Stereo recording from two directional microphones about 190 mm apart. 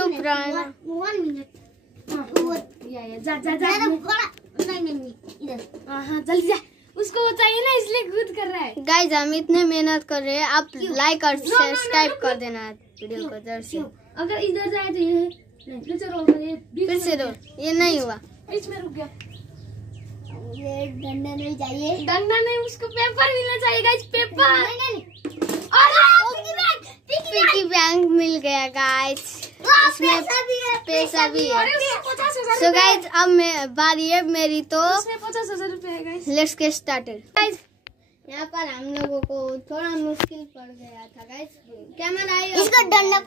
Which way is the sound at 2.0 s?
10° right (ahead or behind).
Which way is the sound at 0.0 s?
5° left (ahead or behind).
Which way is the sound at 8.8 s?
5° left (ahead or behind).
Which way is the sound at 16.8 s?
5° right (ahead or behind).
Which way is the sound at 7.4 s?
25° left (ahead or behind).